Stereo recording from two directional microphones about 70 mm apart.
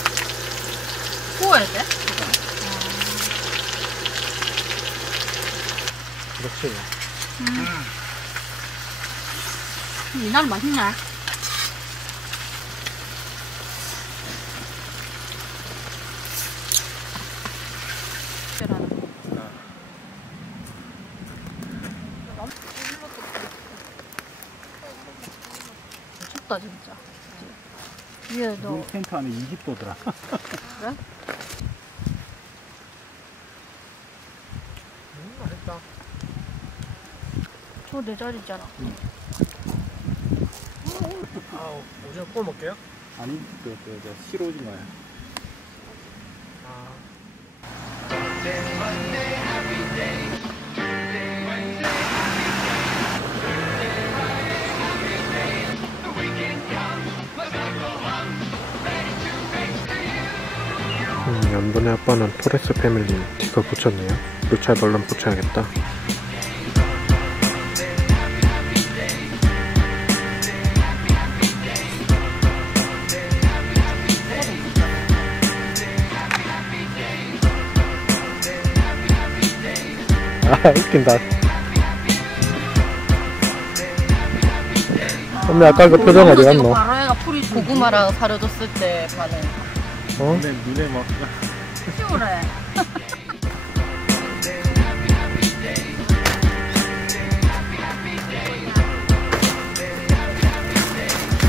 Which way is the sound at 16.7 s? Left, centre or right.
Right.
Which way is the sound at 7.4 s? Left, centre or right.
Centre.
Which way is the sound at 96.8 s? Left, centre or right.
Left.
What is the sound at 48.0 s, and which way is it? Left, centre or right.
Music, centre.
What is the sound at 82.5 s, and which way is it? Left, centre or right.
Music, centre.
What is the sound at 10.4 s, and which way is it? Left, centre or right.
Speech, centre.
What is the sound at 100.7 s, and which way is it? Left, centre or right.
Music, left.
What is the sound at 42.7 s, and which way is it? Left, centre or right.
Speech, centre.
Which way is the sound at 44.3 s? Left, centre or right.
Right.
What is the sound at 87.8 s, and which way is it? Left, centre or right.
Speech, centre.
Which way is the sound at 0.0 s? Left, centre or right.
Centre.